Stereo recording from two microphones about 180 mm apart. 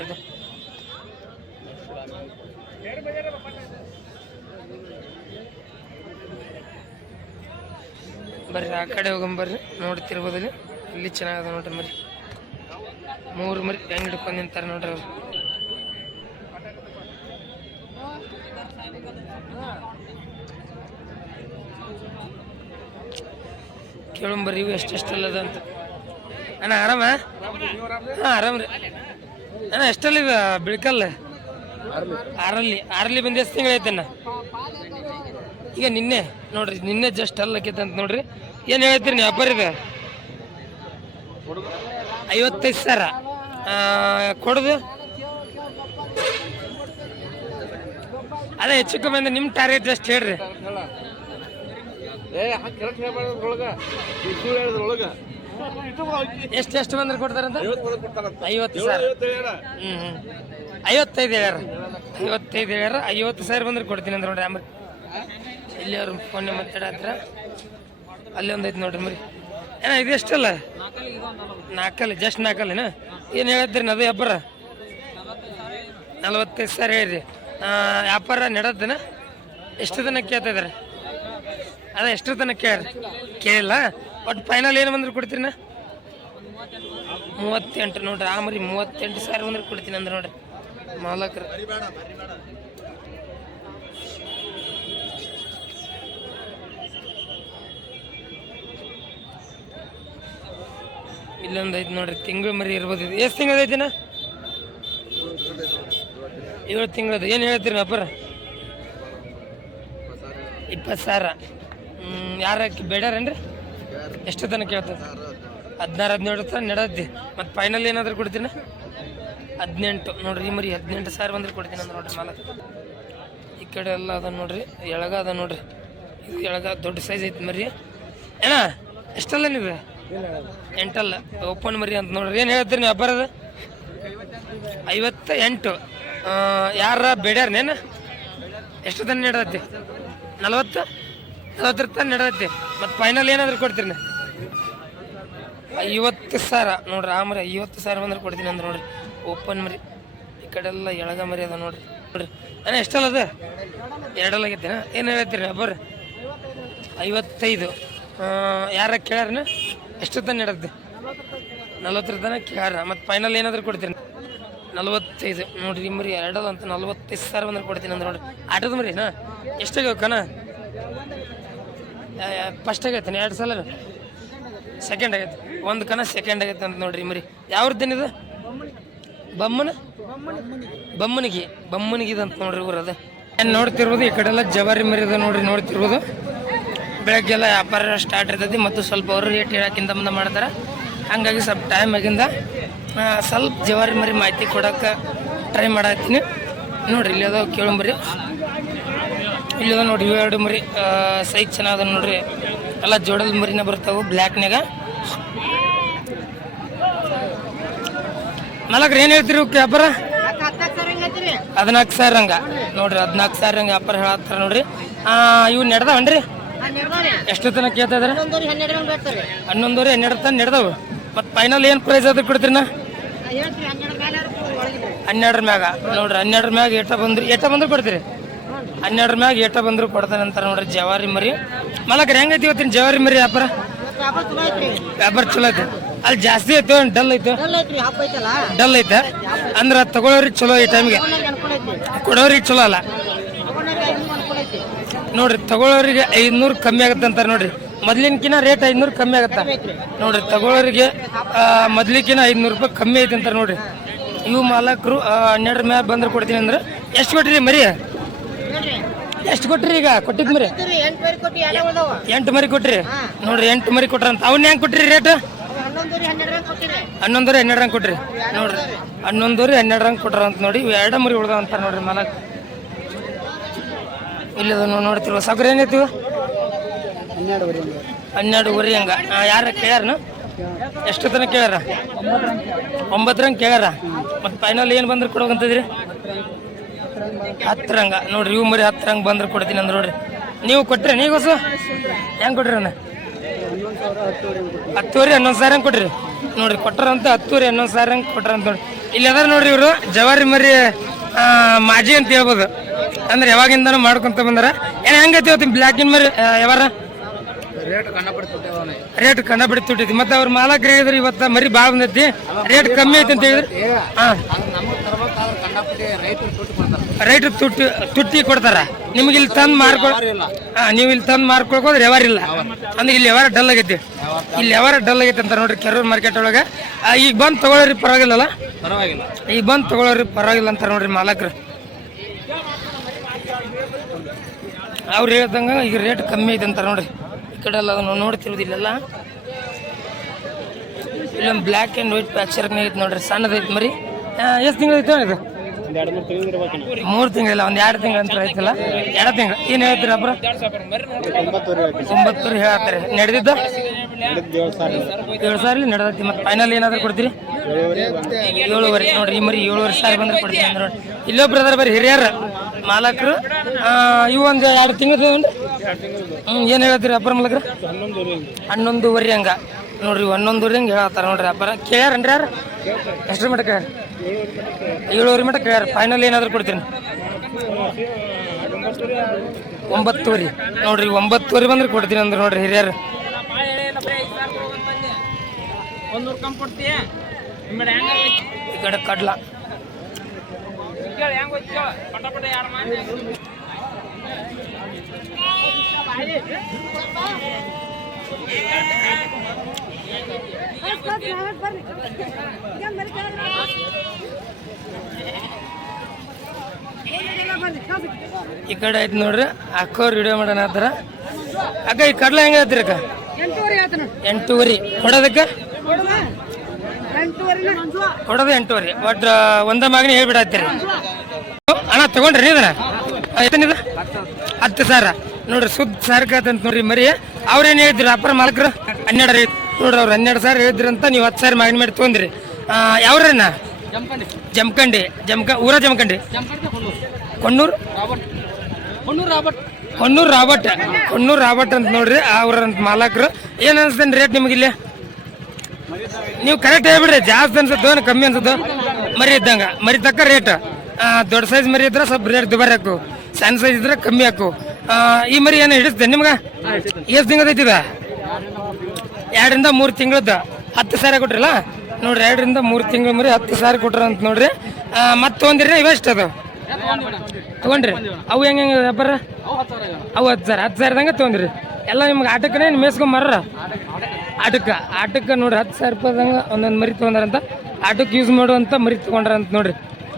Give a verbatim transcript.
ಬರ್ರಿ ಆ ಕಡೆ ಹೋಗಂಬರ್ರಿ ನೋಡ್ತಿರ್ಬೋದಿಲ್ಲ ಇಲ್ಲಿ ಚೆನ್ನಾಗದ ನೋಡ್ರಿ ಮರಿ ಮೂರು ಮರಿ ಹೆಂಗ್ ಹಿಡ್ಕೊಂಡು ನಿಂತಾರೆ ನೋಡ್ರಿ ಅವ್ರು ಕೇಳಂಬರ್ರಿ ಇವು ಎಷ್ಟೆಷ್ಟಲ್ಲದ ಅಂತ ಅಣ್ಣ ಆರಾಮ ಹಾಂ ಆರಾಮ್ರಿ ಅಣ್ಣ ಎಷ್ಟಲ್ಲ ಇವ ಬಿಳ್ಕಲ್ಲ ಆರಲ್ಲಿ ಆರಲ್ಲಿ ಬಂದು ಎಷ್ಟು ತಿಂಗಳೈತಣ್ಣ ಈಗ ನಿನ್ನೆ ನೋಡ್ರಿ ನಿನ್ನೆ ಜಸ್ಟ್ ಅಲ್ಲಕ್ಕೈತಂತ ನೋಡ್ರಿ ಏನು ಹೇಳ್ತೀರಿ ನೀವು ವ್ಯಾಪಾರ ಇದೆ ಐವತ್ತೈದು ಸಾವಿರ ಕೊಡೋದು ಅದೇ ಹೆಚ್ಚು ಕಮ್ಮಿ ಅಂದ್ರೆ ನಿಮ್ಮ ಟಾರ್ಗೆಟ್ ಜಸ್ಟ್ ಹೇಳ್ರಿ ಎಷ್ಟು ಎಷ್ಟು ಬಂದ್ರೆ ಕೊಡ್ತಾರಂತ ಐವತ್ತು ಸಾವಿರ ಹ್ಞೂ ಹ್ಞೂ ಐವತ್ತೈದು ಹೇಳ್ಯಾರ ಐವತ್ತೈದು ಹೇಳ್ಯಾರ ಐವತ್ತು ಸಾವಿರ ಬಂದ್ರೆ ಕೊಡ್ತೀನಿ ಅಂದ್ರೆ ನೋಡ್ರಿ ಆಮೇಲೆ ಇಲ್ಲಿ ಅವ್ರು ಫೋನ್ನೇ ಮಾತಾಡತ್ರ ಅಲ್ಲಿ ಒಂದೈತೆ ನೋಡ್ರಿ ಮರಿ ಏನ ಇದು ಎಷ್ಟಲ್ಲ ನಾಲ್ಕಲ್ಲ ಜಸ್ಟ್ ನಾಲ್ಕಲ್ಲನ ಏನು ಹೇಳಿದ್ರಿ ಅದು ವ್ಯಾಪಾರ ನಲ್ವತ್ತೈದು ಸಾವಿರ ಹೇಳ್ರಿ ವ್ಯಾಪಾರ ನಡತ್ತನ ಎಷ್ಟು ತನಕ ಕೇಳ್ತಾ ಇದಾರೆ ಅದ ಎಷ್ಟು ತನಕ ಕೇಳ್ರಿ ಕೇಳಿಲ್ಲ ಒಟ್ಟು ಫೈನಲ್ ಏನು ಬಂದ್ರೆ ಕೊಡ್ತೀರಿ ನಾ ಮೂವತ್ತೆಂಟು ನೋಡ್ರಿ ಆ ಮರಿ ಮೂವತ್ತೆಂಟು ಸಾವಿರ ಬಂದ್ರೆ ಕೊಡ್ತೀನಿ ಅಂದ್ರೆ ನೋಡ್ರಿ ಮಾಲಕರು ಇಲ್ಲೊಂದು ಐತೆ ನೋಡ್ರಿ ತಿಂಗಳು ಮರಿ ಇರ್ಬೋದು ಇದು ಎಷ್ಟು ತಿಂಗಳು ಐತಿನ ಏಳು ತಿಂಗಳದು ಏನು ಹೇಳ್ತೀರಿ ವ್ಯಾಪಾರ ಇಪ್ಪತ್ತು ಸಾವಿರ ಹ್ಞೂ ಯಾರಕ್ಕೆ ಬೇಡಾರೇನ್ರಿ ಎಷ್ಟು ತನಕ ಕೇಳ್ತದೆ ಹದಿನಾರು ಹದಿನೇಳು ತನಕ ನಡದ್ದಿ ಮತ್ತು ಫೈನಲ್ ಏನಾದರೂ ಕೊಡ್ತೀನ ಹದಿನೆಂಟು ನೋಡ್ರಿ ಈ ಮರಿ ಹದಿನೆಂಟು ಸಾವಿರ ಬಂದ್ರೆ ಕೊಡ್ತೀನಿ ಅಂದ್ರೆ ನೋಡ್ರಿ ಮಾಲಕ ಈ ಕಡೆ ಎಲ್ಲ ಅದ ನೋಡ್ರಿ ಎಳಗ ಅದ ನೋಡ್ರಿ ಇದು ಎಳಗ ದೊಡ್ಡ ಸೈಜ್ ಐತಿ ಮರಿ ಏನ ಎಷ್ಟಲ್ಲ ನೀವು ಎಂಟಲ್ಲ ಓಪನ್ ಮರಿ ಅಂತ ನೋಡ್ರಿ ಏನು ಹೇಳ್ತೀರಿ ನೀವು ವ್ಯಾಪಾರದ ಐವತ್ತ ಎಂಟು ಯಾರ ಬೇಡ್ಯಾರನೇನು ಎಷ್ಟು ತನಕ ನಡದೈತಿ ನಲ್ವತ್ತು ನಲ್ವತ್ತರ ತನಕ ನಡದೈತಿ ಮತ್ತು ಫೈನಲ್ ಏನಾದರೂ ಕೊಡ್ತೀರಿ ಐವತ್ತು ಸಾವಿರ ನೋಡ್ರಿ ಆ ಮರಿ ಐವತ್ತು ಸಾವಿರ ಬಂದ್ರೆ ಕೊಡ್ತೀನಿ ಅಂದ್ರೆ ನೋಡ್ರಿ ಓಪನ್ ಮರಿ ಈ ಕಡೆ ಎಲ್ಲ ಎಳಗ ಮರಿ ಅದ ನೋಡ್ರಿ ನೋಡ್ರಿ ಅಣ್ಣ ಎಷ್ಟಲ್ಲ ಅದು ಎರಡಲ್ಲ ಆಗೈತೆನ ಏನು ಹೇಳ್ತೀರಿ ವ್ಯಾಪಾರ ಐವತ್ತೈದು ಯಾರ ಕೇಳ್ಯಾರನ ಎಷ್ಟು ತನಕ ನಡದ್ದೆ ನಲ್ವತ್ತರ ತನಕ ಕೇಳ್ಯಾರ ಮತ್ತು ಫೈನಲ್ ಏನಾದರೂ ಕೊಡ್ತೀರಿ ನಲ್ವತ್ತೈದು ನೋಡ್ರಿ ಈ ಮರಿ ಎರಡಲ್ಲ ಅಂತ ನಲ್ವತ್ತೈದು ಸಾವಿರ ಬಂದ್ರೆ ಕೊಡ್ತೀನಿ ಅಂದ್ರೆ ನೋಡ್ರಿ ಆಟದ ಮರಿನಾ ಎಷ್ಟಾಗಕ್ಕನ ಫಸ್ಟ್ ಆಗೈತೆ ಎರಡು ಸಲ ಸೆಕೆಂಡ್ ಆಗೈತೆ ಒಂದು ಕನ ಸೆಕೆಂಡ್ ಆಗೈತೆ ಅಂತ ನೋಡ್ರಿ ಮರಿ ಯಾವ್ರದ್ದೇನಿದು ಬಮ್ಮನ ಬಮ್ಮನಿಗೆ ಬಮ್ಮನಿಗೆ ಅಂತ ನೋಡ್ರಿ ಊರು ಅದು ಏನು ನೋಡ್ತಿರ್ಬೋದು ಈ ಕಡೆ ಎಲ್ಲ ಜವಾರಿ ಮರಿ ಅದ ನೋಡ್ರಿ ನೋಡ್ತಿರ್ಬೋದು ಬೆಳಗ್ಗೆಲ್ಲ ವ್ಯಾಪಾರ ಸ್ಟಾರ್ಟ್ ಇರ್ತೈತಿ ಮತ್ತು ಸ್ವಲ್ಪ ಅವರು ರೇಟ್ ಹೇಳೋಕ್ಕಿಂತ ಮುಂದೆ ಮಾಡ್ತಾರೆ ಹಾಗಾಗಿ ಸ್ವಲ್ಪ ಟೈಮ್ ಆಗಿಂದ ಸ್ವಲ್ಪ ಜವಾರಿ ಮರಿ ಮಾಹಿತಿ ಕೊಡೋಕೆ ಟ್ರೈ ಮಾಡತ್ತೀನಿ ನೋಡ್ರಿ ಇಲ್ಲಿ ಅದಾವ ಕೇಳಂಬರಿ ಇಲ್ಲಿ ಅದ ನೋಡ್ರಿ ಇವೆರಡು ಮರಿ ಸೈಜ್ ಚೆನ್ನಾಗದ ನೋಡ್ರಿ ಎಲ್ಲ ಜೋಡದ ಮರಿನ ಬರ್ತಾವೆ ಬ್ಲ್ಯಾಕ್ನಾಗ ನಾಲ್ಕು ಏನು ಹೇಳ್ತೀರಿ ವ್ಯಾಪಾರ ಹದಿನಾಲ್ಕು ಸಾವಿರ ಹಂಗ ನೋಡ್ರಿ ಹದಿನಾಲ್ಕು ಸಾವಿರ ಹಂಗೆ ವ್ಯಾಪಾರ ಹೇಳತ್ತಾರ ನೋಡ್ರಿ ಇವು ನಡೆದವನ್ರಿ ಎಷ್ಟು ತನಕ ಕೇಳ್ತಾ ಇದಾರೆ ಹನ್ನೊಂದುವರೆ ಹನ್ನೆರಡು ತನಕ ನಡೆದವು ಮತ್ತು ಫೈನಲ್ ಏನು ಪ್ರೈಸ್ ಅದು ಕೊಡ್ತೀರಿ ನಾ ಹನ್ನೆರಡರ ಮ್ಯಾಗ ನೋಡ್ರಿ ಹನ್ನೆರಡರ ಮ್ಯಾಗ ಏಟ ಬಂದ್ರು ಏಟ ಬಂದ್ರು ಕೊಡ್ತೀರಿ ಹನ್ನೆರಡರ ಮ್ಯಾಗ ಏಟ ಬಂದ್ರು ಕೊಡ್ತಾನೆ ಅಂತಾರೆ ನೋಡ್ರಿ ಜವಾರಿ ಮರಿ ಮಲಕ್ರಿ ಹೆಂಗೈತಿ ಇವತ್ತಿನ ಜವಾರಿ ಮರಿ ವ್ಯಾಪಾರ ವ್ಯಾಪಾರ ಚಲೋ ಐತಿ ಅಲ್ಲಿ ಜಾಸ್ತಿ ಐತೆ ಡಲ್ ಐತೆ ಡಲ್ ಐತೆ ಅಂದ್ರೆ ತಗೊಳ್ಳೋರಿಗೆ ಚಲೋ ಈ ಟೈಮ್ಗೆ ಕೊಡೋರಿಗೆ ಚಲೋ ಅಲ್ಲ ನೋಡ್ರಿ ತಗೊಳ್ಳೋರಿಗೆ ಐದ್ನೂರು ಕಮ್ಮಿ ಆಗುತ್ತೆ ಅಂತಾರೆ ನೋಡ್ರಿ ಮೊದ್ಲಿನಕಿನ ರೇಟ್ ಐದ್ನೂರು ಕಮ್ಮಿ ಆಗುತ್ತಾ ನೋಡ್ರಿ ತಗೊಳ್ಳೋರಿಗೆ ಮೊದ್ಲಿಕಿನ ಐದ್ನೂರು ರೂಪಾಯಿ ಕಮ್ಮಿ ಐತೆ ಅಂತಾರೆ ನೋಡ್ರಿ ಇವು ಮಾಲಕರು ಹನ್ನೆರಡರ ಮ್ಯಾಗ ಬಂದ್ರೆ ಕೊಡ್ತೀನಿ ಅಂದ್ರೆ ಎಷ್ಟು ಕೊಟ್ಟಿರಿ ಮರಿ ಎಷ್ಟು ಕೊಟ್ರಿ ಈಗ ಕೊಟ್ಟಿದ್ ಮರಿ? ಎಂಟು ಮರಿ ಕೊಟ್ರಿ ನೋಡ್ರಿ, ಎಂಟು ಮರಿ ಕೊಟ್ರಂತ. ಅವನ್ನ ಹೆಂಗ್ ಕೊಟ್ರಿ ರೇಟ್? ಹನ್ನೊಂದೂರಿ ಹನ್ನೆರಡು ರಂಗ್ ಕೊಟ್ರಿ ನೋಡ್ರಿ, ಹನ್ನೊಂದೂರಿ ಹನ್ನೆರಡು ರಂಗ್ ಕೊಟ್ರಂತ ನೋಡಿ. ಎರಡು ಮರಿ ಉಳ್ದ ಅಂತ ನೋಡ್ರಿ ಮಲಕ್ ಇಲ್ಲದ ನೋಡ್ತಿರುವ ಸಾಕ್ರಿ. ಏನೈತಿ ಹನ್ನೆರಡುವರೆ ಹಂಗ. ಯಾರ ಕೇಳ್ಯಾರನ? ಎಷ್ಟು ತನಕ ಕೇಳ್ಯಾರ? ಒಂಬತ್ತು ರಂಗ್ ಕೇಳ್ಯಾರ. ಮತ್ತೆ ಫೈನಲ್ ಏನು ಬಂದ್ರೆ ಕೊಡ್ಬೇಕಂತದ್ರಿ? ಹತ್ತು ರಂಗ ನೋಡ್ರಿ. ಇವು ಮರಿ ಹತ್ತು ರಂಗ್ ಬಂದ್ರೆ ಕೊಡ್ತೀನಿ ಅಂದ್ರೆ ನೋಡ್ರಿ. ನೀವು ಕೊಟ್ರಿ ನೀವು ಹೊಸ ಹೆಂಗೆ ಕೊಟ್ರಿ ಅಣ್ಣ? ಹತ್ತುವರೆ ಹನ್ನೊಂದು ಸಾವಿರ ಹಂಗೆ ಕೊಟ್ರಿ ನೋಡ್ರಿ. ಕೊಟ್ರಂತ ಹತ್ತುವರೆ ಹನ್ನೊಂದು ಸಾವಿರ ಹಂಗೆ ಕೊಟ್ರಂತ ನೋಡ್ರಿ. ಇಲ್ಲಿ ಅದಾರ ನೋಡ್ರಿ ಇವರು ಜವಾರಿ ಮರಿ ಮಾಜಿ ಅಂತ ಹೇಳ್ಬೋದು. ಅಂದ್ರೆ ಯಾವಾಗಿಂದನೂ ಮಾಡ್ಕೊಂತ ಬಂದಾರ. ಏನು ಹೆಂಗೈತಿ ಇವತ್ತು ಬ್ಲ್ಯಾಕಿನ್ ಮರಿ ಯಾವಾರ ರೇಟ್ ಕಣ್ಣ ಬಿಡಿ ತುಟ್ಟೈತಿ. ಮತ್ತೆ ಅವ್ರ ಮಾಲಕ್ರು ಹೇಳಿದ್ರಿ ಇವತ್ತ ಮರಿ ಭಾಳ ಬಂದೈತಿ, ರೇಟ್ ಕಮ್ಮಿ ಐತಿ ಅಂತ ಹೇಳಿದ್ರಿ. ಹಾಂ ರೈತರು ತುಟ್ಟಿ ತುಟ್ಟಿ ಕೊಡ್ತಾರ. ನಿಮ್ಗೆ ಇಲ್ಲಿ ತಂದು ಮಾರ್ಕೊ ಹಾಂ ನೀವು ಇಲ್ಲಿ ತಂದು ಮಾರ್ಕೊಳ್ಕೋದ್ರೆ ವ್ಯವಹಾರ ಇಲ್ಲ ಅಂದ್ರೆ ಇಲ್ಲಿ ವ್ಯವಹಾರ ಡಲ್ ಆಗೈತಿ. ಇಲ್ಲಿ ವ್ಯವಹಾರ ಡಲ್ ಆಗೈತಿ ಅಂತ ನೋಡ್ರಿ ಕೆರೂರು ಮಾರ್ಕೆಟ್ ಒಳಗೆ. ಈಗ ಬಂದು ತಗೊಳ್ಳೋರಿ ಪರವಾಗಿಲ್ಲಲ್ಲ, ಈಗ ಬಂದು ತಗೊಳ್ಳೋರಿ ಪರವಾಗಿಲ್ಲ ಅಂತ ನೋಡ್ರಿ ಮಾಲಕ್ರು. ಅವ್ರು ಹೇಳ್ದಂಗ ಈಗ ರೇಟ್ ಕಮ್ಮಿ ಐತೆ ಅಂತ ನೋಡ್ರಿ. ಈ ಕಡೆ ಎಲ್ಲ ಅದನ್ನು ನೋಡ್ತಿರೋದಿಲ್ಲ. ಇಲ್ಲೊಂದು ಬ್ಲ್ಯಾಕ್ ಆ್ಯಂಡ್ ವೈಟ್ ಪ್ಯಾಕ್ಚರ್ನೇ ಐತೆ ನೋಡ್ರಿ, ಸಣ್ಣದೈತೆ ಮರಿ. ಎಷ್ಟು ತಿಂಗಳು ಐತೆ ಇದು? ಮೂರು ತಿಂಗಳಿಲ್ಲ, ಒಂದು ಎರಡು ತಿಂಗಳು ಅಂತ ಐತಿಲ್ಲ, ಎರಡು ತಿಂಗಳು. ಏನು ಹೇಳ್ತೀರಿ ಅಬ್ರ? ಒಂಬತ್ತೂರು ಹೇಳ್ತಾರೆ. ನಡೆದಿದ್ದ ಏಳು ಸಾವಿರ ನಡೆದೈತಿ. ಮತ್ತೆ ಫೈನಲ್ ಏನಾದ್ರು ಕೊಡ್ತೀರಿ? ಏಳುವರೆ ನೋಡ್ರಿ. ಈ ಮರಿ ಏಳುವರೆ ಸಾವಿರ ಬಂದ್ರೆ ಕೊಡ್ತೀನಿ ಅಂದ್ರೆ ನೋಡಿ. ಇಲ್ಲೊಬ್ರು ಅದಾರ ಬರೀ ಹಿರಿಯರ ಮಾಲಕರು. ಇವು ಒಂದು ಎರಡು ತಿಂಗಳು ಹ್ಞೂ ಏನು ಹೇಳ್ತೀರಿ ಅಬ್ಬರ ಮಲಕ್ರ? ಹನ್ನೊಂದುವರೆ ಹಂಗ ನೋಡ್ರಿ. ಹನ್ನೊಂದುವರೆ ಹಂಗೆ ಹೇಳ್ತಾರ ನೋಡ್ರಿ ಅಬ್ಬರ. ಕೇಳ್ಯಾರನ್ರಿ ಯಾರು? ಎಷ್ಟರ ಮಟ್ಟ ಕೇಳ್ಯಾರ? ಏಳುವರೆ ಮಟ್ಟ ಕೇಳ್ಯಾರ. ಫೈನಲ್ ಏನಾದ್ರು ಕೊಡ್ತೀನಿ? ಒಂಬತ್ತುವರೆ ನೋಡ್ರಿ. ಒಂಬತ್ತುವರೆ ಬಂದ್ರೆ ಕೊಡ್ತೀನಿ ಅಂದ್ರೆ ನೋಡ್ರಿ ಹಿರಿಯರು. ಈ ಕಡೆ ಕಡ್ಲ ಈ ಕಡೆ ಐತಿ ನೋಡ್ರಿ. ಅಕ್ಕವ್ರು ವಿಡಿಯೋ ಮಾಡೋಣ ಆತರ. ಅಕ್ಕ ಈ ಕಡ್ಲ ಹೆಂಗ ಹೇಳ್ತೀರಿ ಅಕ್ಕ? ಎಂಟೂವರೆ ಕೊಡೋದಕ್ಕೆ ಕೊಡೋದು ಎಂಟೂವರೆ. ಬಟ್ ಒಂದ ಮಗನ ಹೇಳ್ಬಿಡತ್ತೀರಿ ಅಣ್ಣ. ತಗೊಂಡ್ರಿ ಇದನ್ನ ಎಷ್ಟನಿದ? ಹತ್ತು ಸಾವಿರ ನೋಡ್ರಿ. ಸುದ್ದ ಸಾರ್ಕಂತ ನೋಡ್ರಿ ಮರಿ. ಅವ್ರೇನು ಹೇಳಿದ್ರಿ ಅಪ್ಪರ ಮಾಲಕರು? ಹನ್ನೆರಡು ಐತಿ ನೋಡ್ರಿ. ಅವ್ರು ಹನ್ನೆರಡು ಸಾವಿರ ಹೇಳಿದ್ರಿ ಅಂತ ನೀವು ಹತ್ತು ಸಾವಿರ ಮಗನ ಮಾಡಿ ತೊಗೊಂಡ್ರಿ. ಯಾವ್ರನ್ನ? ಜಮಖಂಡಿ. ಜಮಖ ಊರ ಜಮಖಂಡಿ ಕೊಣ್ಣೂರು ಕೊಣ್ಣೂರು ರಾಬರ್ಟ್ ಕೊಣ್ಣೂರು ರಾಬರ್ಟ್ ಅಂತ ನೋಡ್ರಿ ಅವ್ರಂತ ಮಾಲಕರು. ಏನು ಅನ್ಸ್ತೇನೆ ರೇಟ್ ನಿಮಗಿಲ್ಲಿ? ನೀವು ಕರೆಕ್ಟ್ ಹೇಳ್ಬಿಡ್ರಿ. ಜಾಸ್ತಿ ಅನ್ಸುತ್ತೋ ಕಮ್ಮಿ ಅನ್ಸುತ್ತೋ? ಮರಿ ಇದ್ದಂಗ ಮರಿ ತಕ್ಕ ರೇಟ್. ದೊಡ್ಡ ಸೈಜ್ ಮರಿ ಇದ್ರೆ ಸ್ವಲ್ಪ ರೇಟ್ ದುಬಾರಿ ಹಾಕು, ಸಣ್ಣ ಸೈಜ್ ಇದ್ರೆ ಕಮ್ಮಿ ಹಾಕು. ಈ ಮರಿ ಏನು ಹಿಡಿಸ್ತೇನೆ ನಿಮ್ಗೆ? ಎಷ್ಟು ತಿಂಗಳು ಐತಿದ? ಎರಡರಿಂದ ಮೂರು ತಿಂಗಳದ್ದು ಹತ್ತು ಸಾವಿರ ಕೊಟ್ರಲ್ಲ ನೋಡ್ರಿ. ಎರಡರಿಂದ ಮೂರು ತಿಂಗಳು ಮರಿ ಹತ್ತು ಸಾವಿರ ಕೊಟ್ರ ಅಂತ ನೋಡ್ರಿ. ಮತ್ತೆ ತೊಗೊಂಡಿರಿ ಇವೆಷ್ಟು ಅದು ತೊಗೊಂಡ್ರಿ? ಅವು ಹೆಂಗೆ ಹೆಂಗೆ ವ್ಯಾಪಾರ? ಅವು ಹತ್ತು ಸಾವಿರ ಹತ್ತು ಸಾವಿರದಂಗೆ ತೊಗೊಂಡ್ರಿ ಎಲ್ಲ. ನಿಮ್ಗೆ ಆಟಕ್ಕನೇ ಮೇಸ್ಕೊಂಬರ್ರ ಆಟಕ್ಕೆ ಆಟಕ್ಕೆ ನೋಡ್ರಿ. ಹತ್ತು ಸಾವಿರ ರೂಪಾಯಿದಂಗೆ ಒಂದೊಂದು ಮರಿ ತೊಗೊಂಡ್ರಂತ ಆಟಕ್ಕೆ ಯೂಸ್ ಮಾಡುವಂಥ ಮರಿ ತೊಗೊಂಡ್ರಂತ ನೋಡ್ರಿ.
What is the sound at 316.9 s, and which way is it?
Speech, 15° left (ahead or behind).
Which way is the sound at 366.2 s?
25° left (ahead or behind).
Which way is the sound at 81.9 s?
Centre (ahead or behind).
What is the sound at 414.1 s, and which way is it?
A man's voice, 15° left (ahead or behind).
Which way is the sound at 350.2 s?
50° left (ahead or behind).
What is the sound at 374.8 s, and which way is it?
A man's voice, 15° left (ahead or behind).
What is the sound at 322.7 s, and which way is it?
A man's voice, 5° left (ahead or behind).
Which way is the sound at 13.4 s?
Centre (ahead or behind).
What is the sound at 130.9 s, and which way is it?
Speech, centre (ahead or behind).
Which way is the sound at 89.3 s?
10° left (ahead or behind).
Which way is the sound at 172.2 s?
5° right (ahead or behind).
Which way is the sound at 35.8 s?
10° right (ahead or behind).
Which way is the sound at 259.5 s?
20° right (ahead or behind).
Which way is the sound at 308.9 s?
15° left (ahead or behind).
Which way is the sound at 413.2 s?
60° left (ahead or behind).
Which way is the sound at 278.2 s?
5° right (ahead or behind).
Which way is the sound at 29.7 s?
5° right (ahead or behind).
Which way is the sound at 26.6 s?
10° right (ahead or behind).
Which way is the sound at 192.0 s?
5° right (ahead or behind).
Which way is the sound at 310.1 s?
20° left (ahead or behind).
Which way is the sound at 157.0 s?
5° right (ahead or behind).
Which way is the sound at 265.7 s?
15° left (ahead or behind).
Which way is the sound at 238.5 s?
10° right (ahead or behind).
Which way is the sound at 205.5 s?
40° right (ahead or behind).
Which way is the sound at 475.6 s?
20° right (ahead or behind).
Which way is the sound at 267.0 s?
5° right (ahead or behind).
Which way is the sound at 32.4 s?
15° right (ahead or behind).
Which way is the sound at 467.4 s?
Centre (ahead or behind).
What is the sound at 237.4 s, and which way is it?
Speech, 30° right (ahead or behind).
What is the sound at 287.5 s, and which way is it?
A man's voice, 10° right (ahead or behind).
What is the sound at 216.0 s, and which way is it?
A man's voice, 10° right (ahead or behind).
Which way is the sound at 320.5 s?
20° left (ahead or behind).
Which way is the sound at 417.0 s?
70° left (ahead or behind).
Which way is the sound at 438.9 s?
40° left (ahead or behind).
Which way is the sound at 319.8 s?
35° left (ahead or behind).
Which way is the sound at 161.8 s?
10° right (ahead or behind).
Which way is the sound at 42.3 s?
5° right (ahead or behind).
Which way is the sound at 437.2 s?
10° left (ahead or behind).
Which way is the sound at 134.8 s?
Centre (ahead or behind).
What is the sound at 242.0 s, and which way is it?
Speech, 10° right (ahead or behind).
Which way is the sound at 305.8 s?
30° left (ahead or behind).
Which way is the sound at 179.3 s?
10° right (ahead or behind).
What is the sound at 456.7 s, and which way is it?
Speech, 20° left (ahead or behind).